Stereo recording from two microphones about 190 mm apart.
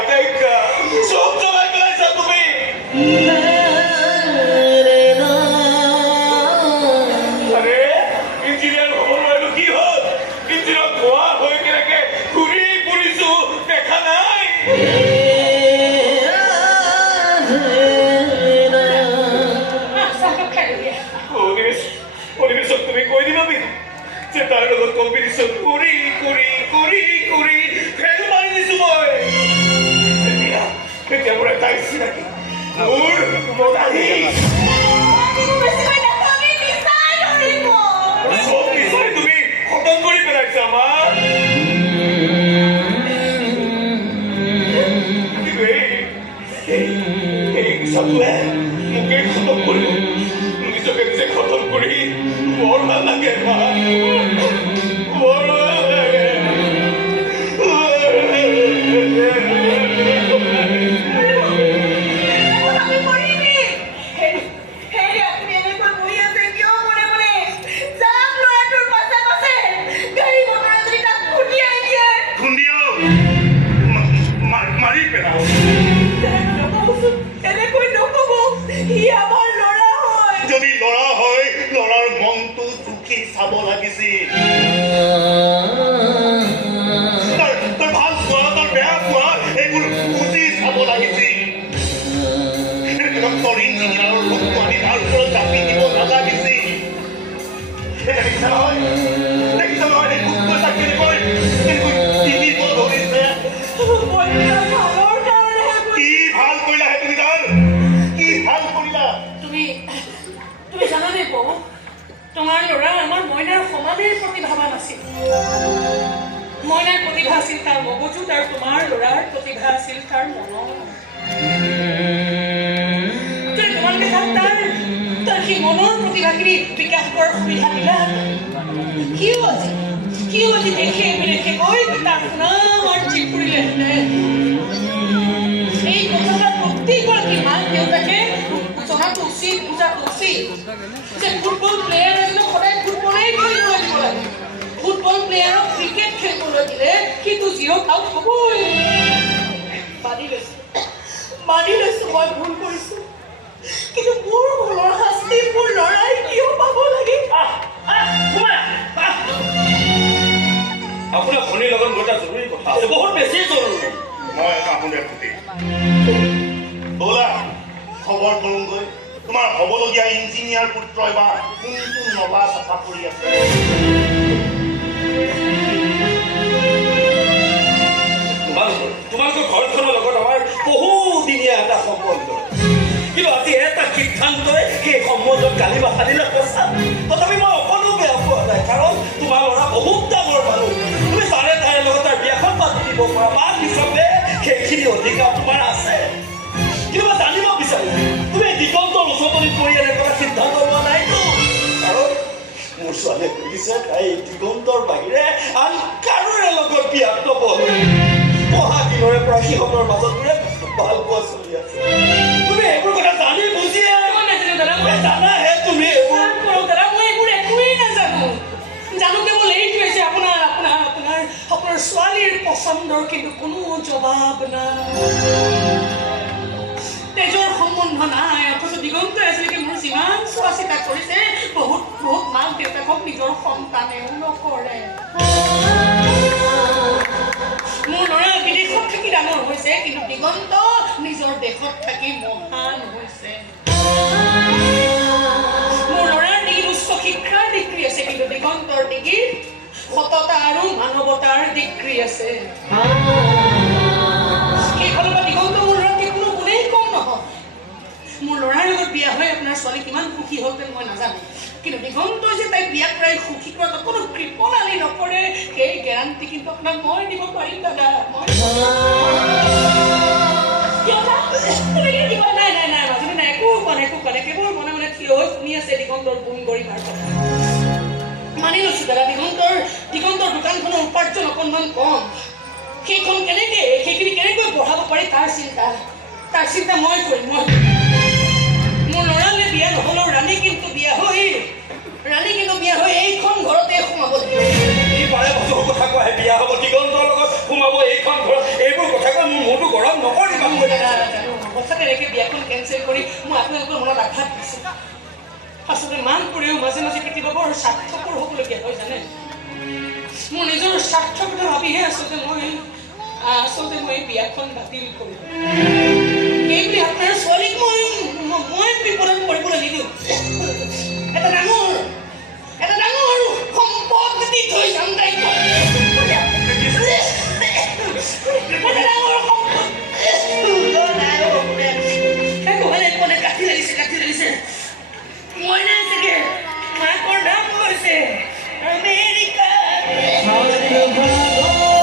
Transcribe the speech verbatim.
খবৰ কৰোঁগৈ তোমাৰ হ'বলগীয়া ইঞ্জিনিয়াৰ পুত্ৰ বা Uma bata para colher. তোমালোকৰ ঘৰখনৰ লগত আমাৰ বহুদিনীয়া এটা সম্বন্ধ, কিন্তু আজি এটা সিদ্ধান্তই সেই সম্বন্ধত গালি বাধা দিলে সঁচা। তথাপি মই অকণো বেয়া পোৱা নাই, কাৰণ তোমাৰ ল'ৰা বহুত ডাঙৰ মানুহ, তুমি তাৰে তাৰে লগত তাৰ বিয়াখন পাতি দিব পাৰা, মাক হিচাপে সেইখিনি অধিকাৰ তোমাৰ আছে। কিন্তু মই জানিব বিচাৰিছো তুমি দিগন্তৰ উচতনি পৰি এনেকুৱা সিদ্ধান্ত লোৱা নাইতো, কাৰণ মোৰ ছোৱালীয়ে সুধিছে তাই দিগন্তৰ বাহিৰে আন কাৰোৰে লগত বিয়াত নবহে। পঢ়া দিনৰে পৰা সিহঁতৰ মাজত ভাল পোৱা চলি আছে। তুমি এইবোৰ কথা জানি বুজিয়ে জানাহে তুমি এইবোৰ দাদা। মই এইবোৰ একোৱেই নাজানো, জানো কেৱল এইটো হৈছে আপোনাৰ আপোনাৰ আপোনাৰ আপোনাৰ ছোৱালীৰ পচন্দৰ কিন্তু কোনো জবাব নাই, তেজৰ সম্বন্ধ নাই। অথচ দিগন্তই আজিলৈকে মোৰ যিমান চোৱা চিতা কৰিছে বহুত বহুত মাক দেউতাকক নিজৰ সন্তানেও নকৰে। মোৰ ল'ৰা বিদেশত থাকি ডাঙৰ হৈছে, কিন্তু দিগন্ত নিজৰ দেশত থাকি মহান হৈছে। মোৰ ল'ৰাৰ ডিগ্ৰী উচ্চ শিক্ষাৰ ডিগ্ৰী আছে, কিন্তু দিগন্তৰ ডিগ্ৰী সততা আৰু মানৱতাৰ ডিগ্ৰী আছে। সেইফালৰ পৰা দিগন্ত মোৰ ল'ৰাতকে কোনো গুণেই কম নহয়। মোৰ ল'ৰাৰ লগত বিয়া হৈ আপোনাৰ ছোৱালী কিমান সুখী হ'লহেঁতেন মই নাজানো, কিন্তু দিগন্তই যে তাইক বিয়া কৰাই সুখী কৰাত কোনো কৃপণালি নকৰে সেই গেৰাণ্টি কিন্তু আপোনাক মই দিব পাৰিম দাদা। মই নাই নাই নাই মাজনী নাই একো কোৱা নাই একো কোৱা নাই, কেৱল মনে মনে থিয় হৈ শুনি আছে দিগন্তৰ গুণ গৰিমাৰ কথা। মানি লৈছো দাদা, দিগন্তৰ দিগন্তৰ দোকানখনৰ উপাৰ্জন অকণমান কম, সেইখন কেনেকে সেইখিনি কেনেকৈ বঢ়াব পাৰি তাৰ চিন্তা তাৰ চিন্তা মই কৰিম। মই মোৰ ল'ৰালে বিয়া নহ'লেও ৰাণী কিন্তু বিয়া হৈ ৰাণী কিন্তু বিয়া হৈ এইখন ঘৰতে সোমাব লাগিব। পাৰে বছৰ কথা কোৱাহে বিয়া হ'ব দিগন্তৰ লগত সোমাব এইখন ঘৰত, এইবোৰ কথা কৈ মোৰ মূৰটো গৰম নকৰিবা। সঁচাকৈ এনেকৈ বিয়াখন কেঞ্চেল কৰি মই আপোনালোকৰ মনত আঘাত দিছোঁ। আচলতে মান কৰিও মাজে মাজে কেতিয়াবা বৰ স্বাৰ্থপৰ হ'বলগীয়া হয় জানে। মোৰ নিজৰ স্বাৰ্থৰ কথা ভাবিহে আচলতে মই আচলতে মই বিয়াখন বাতিল কৰিলোঁ। এইবুলি আপোনাৰ ছোৱালীক মই মই বিপদত পৰিবলৈ নিদিওঁ। এটা ডাঙৰ এটা ডাঙৰ সম্পদ দি থৈ যাম তাইক, এটা ডাঙৰ সম্পদ। কাঠি লাগিছে কাঠি লাগিছে মই নাই চাগে মাকৰ নাম কৈছে আমেৰিকা।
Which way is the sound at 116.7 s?
40° right (ahead or behind).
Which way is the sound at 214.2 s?
40° right (ahead or behind).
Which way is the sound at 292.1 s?
40° right (ahead or behind).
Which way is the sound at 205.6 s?
40° right (ahead or behind).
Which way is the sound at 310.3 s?
40° right (ahead or behind).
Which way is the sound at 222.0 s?
40° right (ahead or behind).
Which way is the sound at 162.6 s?
40° right (ahead or behind).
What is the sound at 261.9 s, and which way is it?
A man's voice, 40° right (ahead or behind).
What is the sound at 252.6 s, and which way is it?
Music, 40° right (ahead or behind).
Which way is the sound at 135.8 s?
45° right (ahead or behind).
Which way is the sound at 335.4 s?
45° right (ahead or behind).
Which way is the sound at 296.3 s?
40° right (ahead or behind).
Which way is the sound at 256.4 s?
40° right (ahead or behind).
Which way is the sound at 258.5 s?
40° right (ahead or behind).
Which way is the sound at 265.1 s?
40° right (ahead or behind).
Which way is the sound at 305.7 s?
40° right (ahead or behind).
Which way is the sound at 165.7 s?
40° right (ahead or behind).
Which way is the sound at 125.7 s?
45° right (ahead or behind).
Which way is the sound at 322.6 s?
40° right (ahead or behind).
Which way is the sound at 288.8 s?
40° right (ahead or behind).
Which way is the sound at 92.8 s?
40° right (ahead or behind).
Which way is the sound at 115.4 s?
40° right (ahead or behind).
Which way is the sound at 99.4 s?
40° right (ahead or behind).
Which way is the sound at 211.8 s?
40° right (ahead or behind).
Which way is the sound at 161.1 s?
40° right (ahead or behind).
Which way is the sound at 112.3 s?
40° right (ahead or behind).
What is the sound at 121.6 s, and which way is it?
Music, 60° right (ahead or behind).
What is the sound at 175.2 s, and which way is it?
Music, 40° right (ahead or behind).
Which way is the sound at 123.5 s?
55° right (ahead or behind).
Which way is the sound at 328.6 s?
40° right (ahead or behind).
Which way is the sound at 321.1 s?
40° right (ahead or behind).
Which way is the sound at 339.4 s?
40° right (ahead or behind).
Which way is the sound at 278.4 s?
40° right (ahead or behind).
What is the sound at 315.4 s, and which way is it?
Speech, 40° right (ahead or behind).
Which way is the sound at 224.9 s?
40° right (ahead or behind).